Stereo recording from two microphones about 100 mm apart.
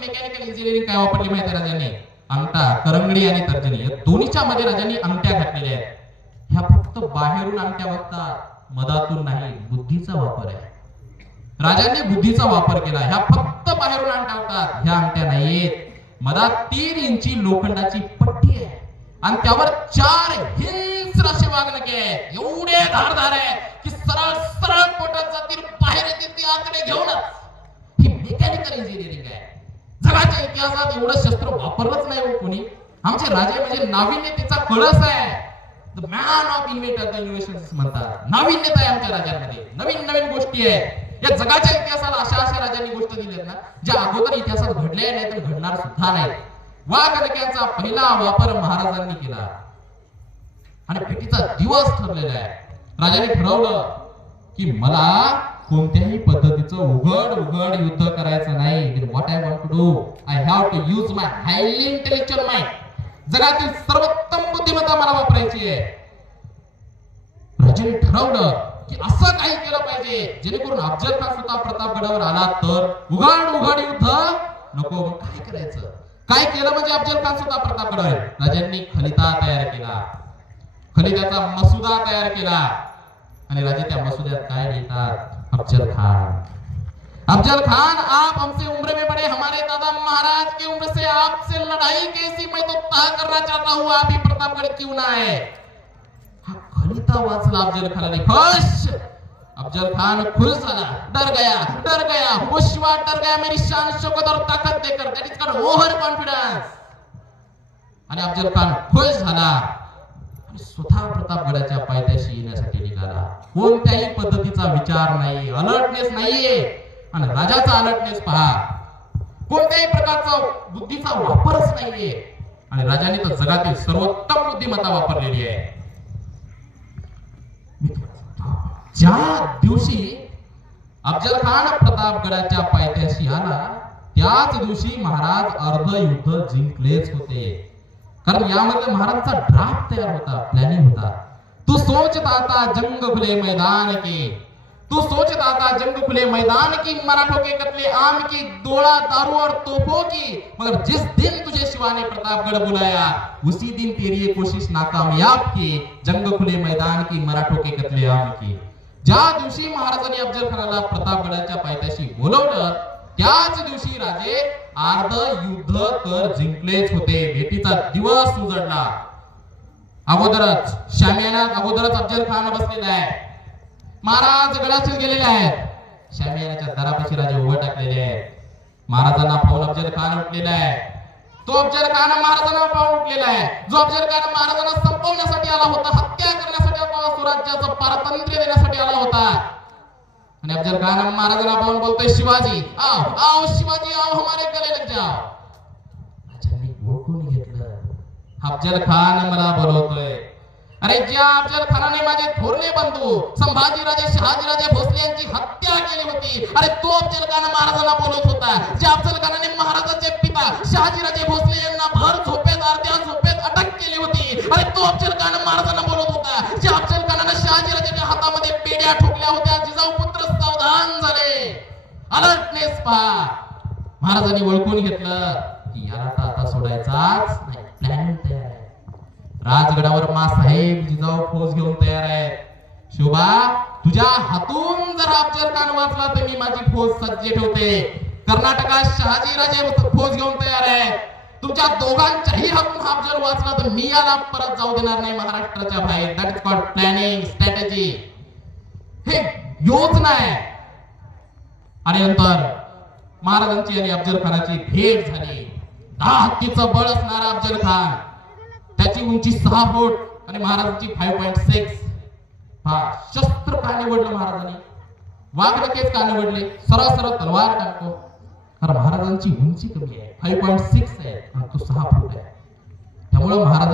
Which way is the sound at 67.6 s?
40° right (ahead or behind).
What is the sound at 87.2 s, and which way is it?
A man's voice, 35° right (ahead or behind).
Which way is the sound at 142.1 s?
55° right (ahead or behind).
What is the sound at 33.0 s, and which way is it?
A woman's voice, 30° right (ahead or behind).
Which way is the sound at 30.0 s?
25° right (ahead or behind).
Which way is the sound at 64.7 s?
40° right (ahead or behind).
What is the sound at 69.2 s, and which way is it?
A man's voice, 35° right (ahead or behind).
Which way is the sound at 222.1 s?
40° right (ahead or behind).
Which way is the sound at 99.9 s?
35° right (ahead or behind).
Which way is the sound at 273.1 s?
40° right (ahead or behind).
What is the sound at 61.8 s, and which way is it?
A man's voice, 40° right (ahead or behind).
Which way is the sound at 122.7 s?
25° right (ahead or behind).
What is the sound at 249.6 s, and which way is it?
Music, 45° right (ahead or behind).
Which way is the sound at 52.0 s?
45° right (ahead or behind).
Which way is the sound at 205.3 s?
45° right (ahead or behind).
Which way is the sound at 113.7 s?
40° right (ahead or behind).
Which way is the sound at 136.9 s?
40° right (ahead or behind).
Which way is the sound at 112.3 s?
40° right (ahead or behind).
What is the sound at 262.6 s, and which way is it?
A man's voice, 40° right (ahead or behind).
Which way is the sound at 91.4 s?
35° right (ahead or behind).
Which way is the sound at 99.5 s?
40° right (ahead or behind).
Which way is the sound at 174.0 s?
40° right (ahead or behind).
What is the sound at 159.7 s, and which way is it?
Speech, 40° right (ahead or behind).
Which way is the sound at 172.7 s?
55° right (ahead or behind).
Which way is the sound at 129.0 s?
35° right (ahead or behind).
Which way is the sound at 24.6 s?
35° right (ahead or behind).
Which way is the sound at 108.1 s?
35° right (ahead or behind).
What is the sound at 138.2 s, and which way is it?
A man's voice, 40° right (ahead or behind).